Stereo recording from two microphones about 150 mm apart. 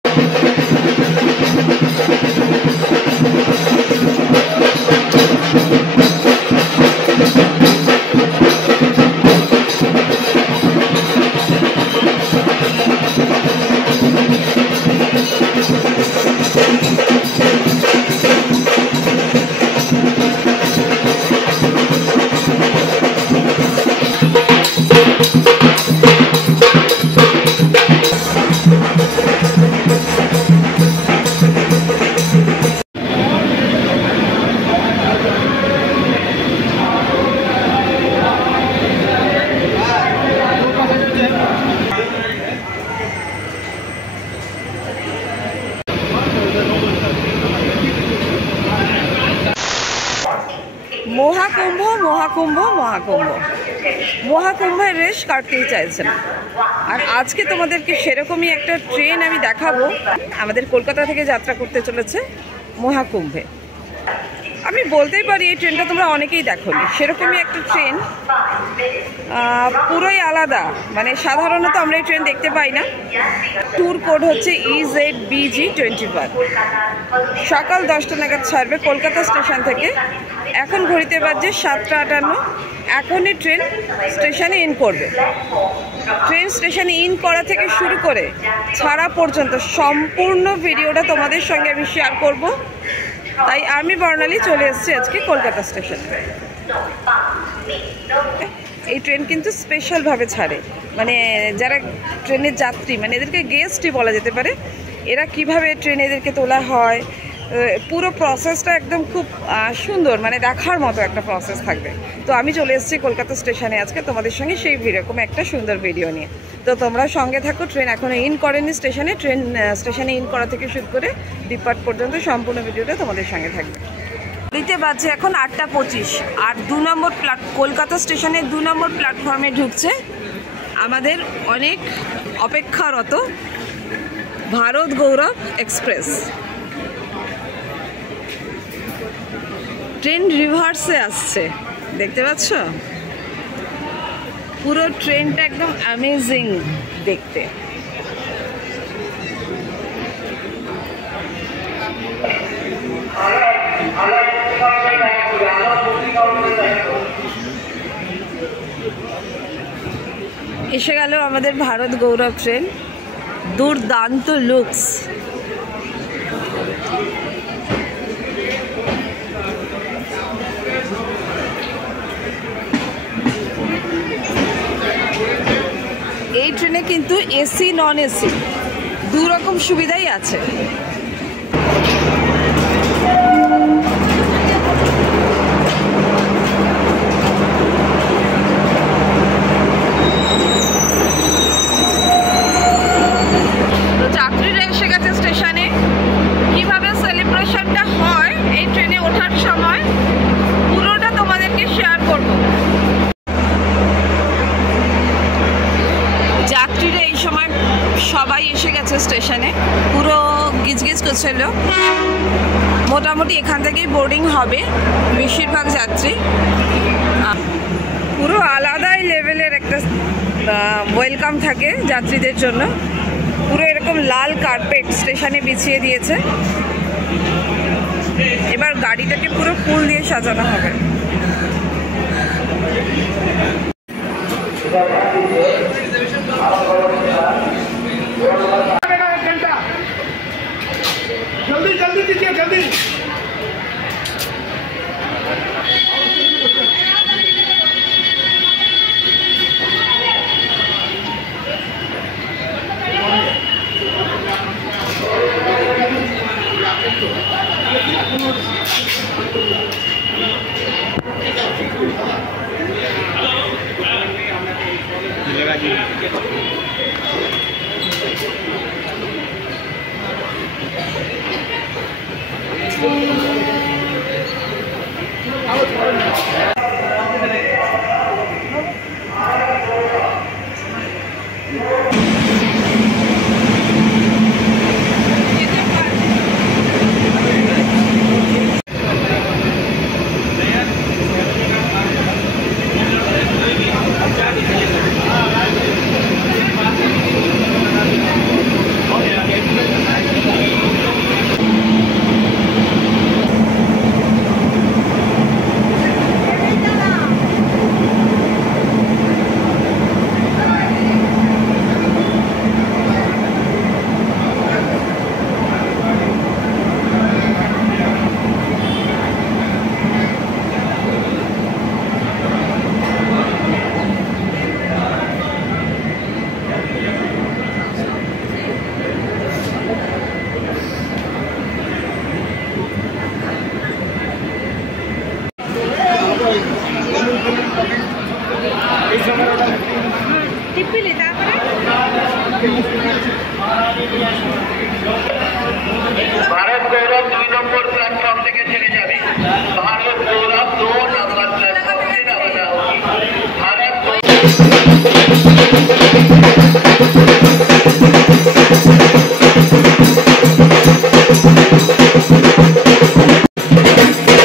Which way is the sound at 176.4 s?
30° left (ahead or behind).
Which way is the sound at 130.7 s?
50° left (ahead or behind).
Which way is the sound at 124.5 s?
15° left (ahead or behind).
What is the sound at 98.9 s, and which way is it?
Speech, 5° right (ahead or behind).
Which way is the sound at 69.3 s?
5° right (ahead or behind).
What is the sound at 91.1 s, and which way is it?
A woman's voice, 5° right (ahead or behind).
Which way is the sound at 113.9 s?
5° right (ahead or behind).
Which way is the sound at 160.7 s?
40° left (ahead or behind).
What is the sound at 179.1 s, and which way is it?
Speech, 30° left (ahead or behind).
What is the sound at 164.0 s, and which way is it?
Speech, 35° left (ahead or behind).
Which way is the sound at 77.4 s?
5° right (ahead or behind).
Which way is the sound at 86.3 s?
5° right (ahead or behind).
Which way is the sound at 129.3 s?
30° left (ahead or behind).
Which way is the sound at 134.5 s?
35° left (ahead or behind).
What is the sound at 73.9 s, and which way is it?
Speech, 5° right (ahead or behind).